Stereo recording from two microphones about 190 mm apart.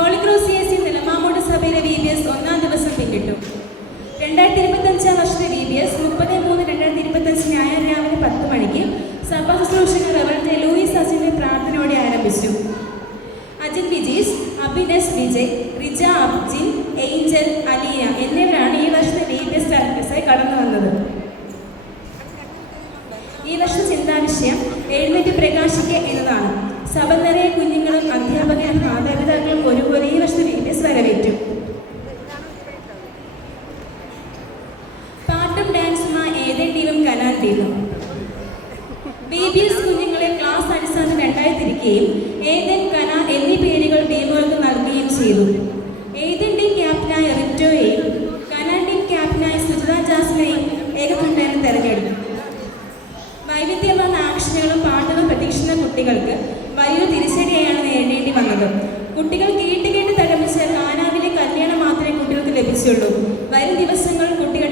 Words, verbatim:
ഹോളിക്രോസിയസി നിലമാമൂട് സഭയിലെ V B S ഒന്നാം ദിവസം പിന്നിട്ടു. രണ്ടായിരത്തി ഇരുപത്തഞ്ചാം വർഷത്തെ വി ബി എസ് മുപ്പത് മൂന്ന് രണ്ടായിരത്തി ഇരുപത്തഞ്ച് ഞായർ രാവിലെ പത്ത് മണിക്ക് സഭാ ശുശ്രൂഷകൻ റവറൻഡ് ലൂയിസ് അജിന്റെ പ്രാർത്ഥനയോടെ ആരംഭിച്ചു. അജിൻ വിജീഷ്, അഭിനസ് വിജയ്, റിജ അബ്ജിൻ, ഏഞ്ചൽ, അലിയ എന്നിവരാണ് ഈ വർഷത്തെ വി ബി എസ് ഡയറക്ടേഴ്സായി കടന്നു വന്നത്. ഈ വർഷം ചിന്താവിഷയം എഴുന്നേറ്റ് പ്രകാശിക്കുക എന്നതാണ്. സഭ നിറയെ കുഞ്ഞുങ്ങളും അധ്യാപകരും മാതാപിതാക്കളും ഒരുപോലെ ഈ വർഷത്തെ വി ബി എസ് വരവേറ്റു. പാട്ടും ഡാൻസുമായി ഏതേ ടീമും കനാൻ ടീമും. ബി ബി എസ് കുഞ്ഞുങ്ങളെ ക്ലാസ് അടിസ്ഥാനം രണ്ടായി തിരിക്കുകയും ഏതൻ, കനാൻ എന്നീ പേരുകൾ ടീമുകൾക്ക് നൽകുകയും ചെയ്തു. ഏതൻ ടീം ക്യാപ്റ്റനായ റിറ്റോയെയും കനാൻ ടീം ക്യാപ്റ്റനായ സുജിത ജാസ്മിനെയും ഏകകണ്ഠേന തെരഞ്ഞെടുത്തു. വൈവിധ്യമാർന്ന ആക്ഷനുകളും പാട്ടുകളും പ്രതീക്ഷിക്കുന്ന കുട്ടികൾക്ക് വലിയ തിരിച്ചടിയായാണ് നേടേണ്ടി വന്നത്. കുട്ടികൾ കേട്ട് കേട്ട് തടമിച്ച കാനാവിലെ കല്യാണം മാത്രമേ കുട്ടികൾക്ക് ലഭിച്ചുള്ളൂ. വരും ദിവസങ്ങളിൽ കുട്ടികൾ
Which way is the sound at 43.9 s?
65° left (ahead or behind).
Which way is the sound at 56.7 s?
65° left (ahead or behind).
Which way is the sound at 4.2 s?
65° left (ahead or behind).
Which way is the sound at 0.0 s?
65° left (ahead or behind).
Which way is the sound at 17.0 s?
65° left (ahead or behind).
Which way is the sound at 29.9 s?
65° left (ahead or behind).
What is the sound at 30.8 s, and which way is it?
A woman's voice, 65° left (ahead or behind).